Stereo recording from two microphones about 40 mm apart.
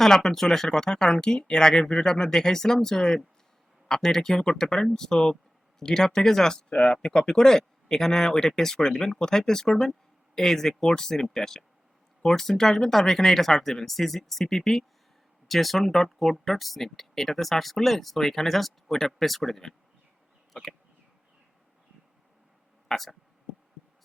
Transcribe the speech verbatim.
তাহলে আপনার চলে আসার কথা। কারণ কি, এর আগের ভিডিওটা আপনার দেখাইছিলাম যে আপনি এটা কিভাবে করতে পারেন। সো গিটহাব থেকে জাস্ট আপনি কপি করে এখানে ওইটা পেস্ট করে দিবেন। কোথায় পেস্ট করবেন? এই যে কোড স্নিপটা আসে, কোড স্নিপটা আসবেন, তারপর এখানে এটা সার্চ দেবেন CPP Jason dot code dot snip, এটাতে সার্চ করলে তো এখানে জাস্ট ওইটা পেস্ট করে দেবেন। ওকে, আচ্ছা,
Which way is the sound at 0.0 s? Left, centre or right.
Centre.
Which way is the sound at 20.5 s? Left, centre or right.
Centre.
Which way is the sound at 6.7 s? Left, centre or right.
Left.